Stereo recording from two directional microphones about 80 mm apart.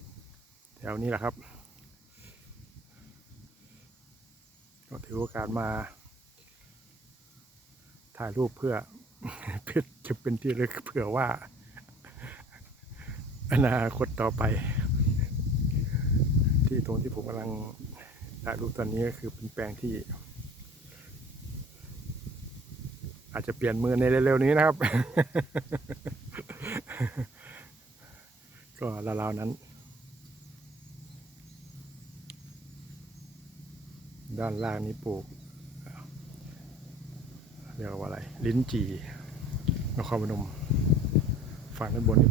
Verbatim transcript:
แถวนี้แหละครับก็ถือโอกาสมาถ่ายรูปเพื่อเพื่อจะเป็นที่ระลึกเผื่อว่าอนาคตต่อไปที่ตรงที่ผมกำลังถ่ายรูปตอนนี้ก็คือเป็นแปลงที่อาจจะเปลี่ยนมือในเร็วๆนี้นะครับ ก็ราวๆนั้นด้านล่างนี้ปลูกเรียกว่าอะไรลิ้นจี่นครพนมฝั่งด้านบนนี้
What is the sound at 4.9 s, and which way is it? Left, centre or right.
Speech, right.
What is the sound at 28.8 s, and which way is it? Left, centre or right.
Speech, right.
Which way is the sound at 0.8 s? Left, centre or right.
Right.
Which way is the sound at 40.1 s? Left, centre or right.
Centre.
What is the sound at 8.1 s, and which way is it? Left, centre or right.
Speech, right.